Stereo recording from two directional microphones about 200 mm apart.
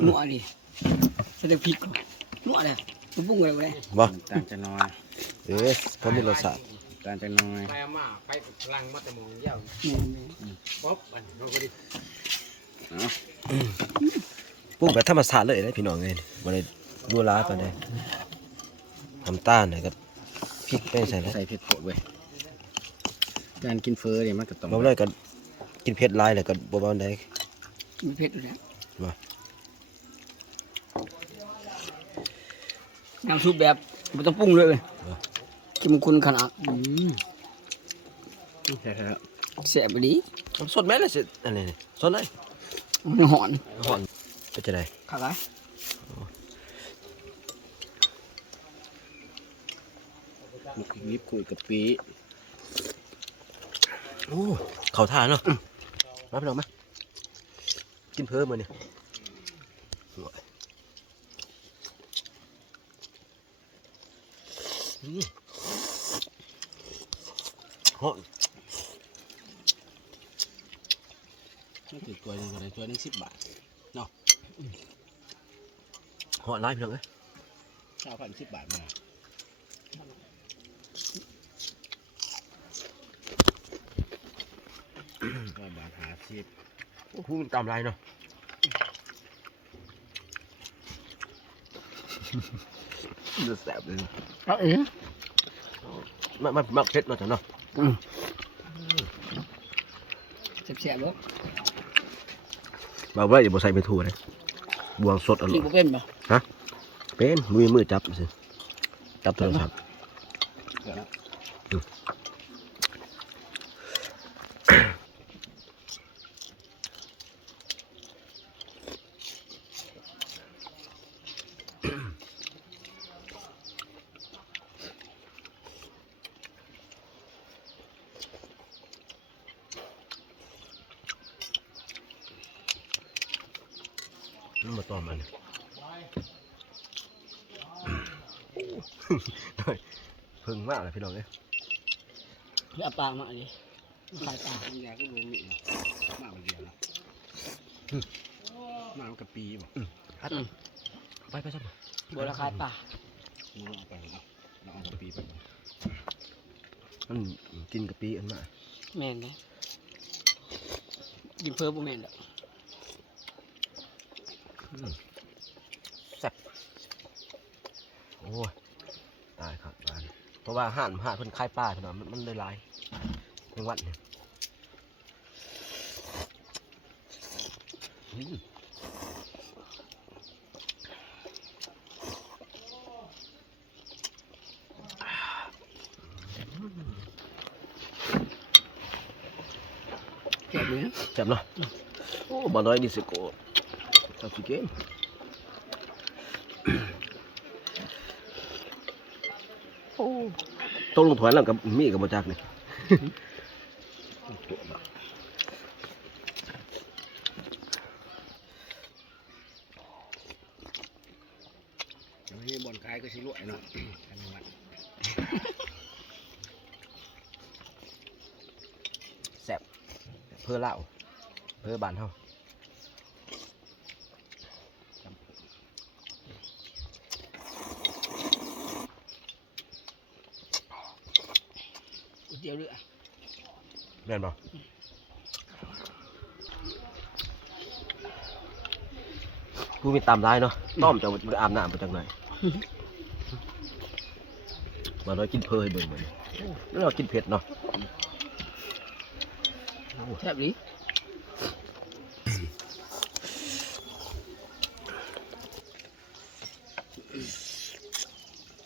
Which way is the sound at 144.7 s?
55° left (ahead or behind).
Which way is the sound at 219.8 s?
50° left (ahead or behind).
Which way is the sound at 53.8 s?
10° left (ahead or behind).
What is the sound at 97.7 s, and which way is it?
Speech, 20° right (ahead or behind).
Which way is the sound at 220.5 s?
Centre (ahead or behind).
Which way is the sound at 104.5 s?
10° left (ahead or behind).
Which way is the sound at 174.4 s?
50° left (ahead or behind).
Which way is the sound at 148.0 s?
25° left (ahead or behind).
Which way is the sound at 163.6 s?
40° left (ahead or behind).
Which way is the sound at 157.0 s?
25° left (ahead or behind).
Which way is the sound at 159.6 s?
55° left (ahead or behind).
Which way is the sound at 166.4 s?
50° left (ahead or behind).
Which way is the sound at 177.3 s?
35° left (ahead or behind).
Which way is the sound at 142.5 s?
30° left (ahead or behind).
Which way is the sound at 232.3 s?
45° left (ahead or behind).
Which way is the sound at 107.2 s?
10° left (ahead or behind).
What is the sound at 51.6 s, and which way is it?
Speech, 50° left (ahead or behind).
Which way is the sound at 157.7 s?
5° right (ahead or behind).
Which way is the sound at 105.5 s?
35° right (ahead or behind).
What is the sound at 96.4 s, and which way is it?
Speech, 5° left (ahead or behind).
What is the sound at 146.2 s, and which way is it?
Speech, 50° left (ahead or behind).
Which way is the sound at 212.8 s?
50° left (ahead or behind).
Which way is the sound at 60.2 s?
20° right (ahead or behind).